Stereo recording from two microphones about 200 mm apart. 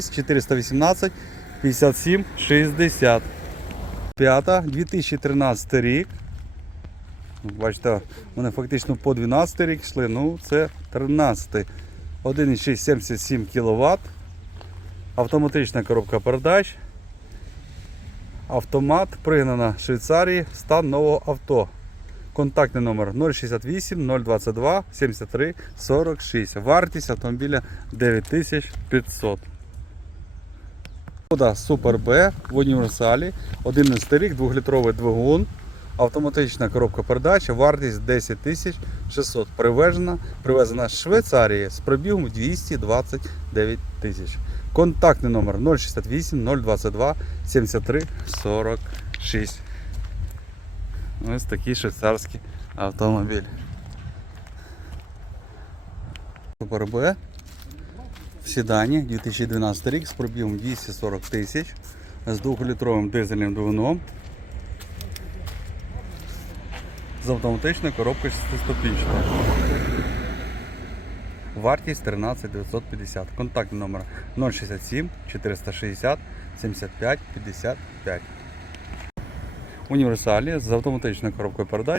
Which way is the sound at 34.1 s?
20° right (ahead or behind).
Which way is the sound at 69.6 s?
60° right (ahead or behind).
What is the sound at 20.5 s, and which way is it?
Speech, 15° right (ahead or behind).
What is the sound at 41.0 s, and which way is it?
Speech, 20° right (ahead or behind).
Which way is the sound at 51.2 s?
5° right (ahead or behind).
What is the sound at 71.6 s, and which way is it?
Speech, 10° right (ahead or behind).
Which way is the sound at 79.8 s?
5° right (ahead or behind).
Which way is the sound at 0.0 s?
15° right (ahead or behind).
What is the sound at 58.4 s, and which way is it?
Speech, 20° right (ahead or behind).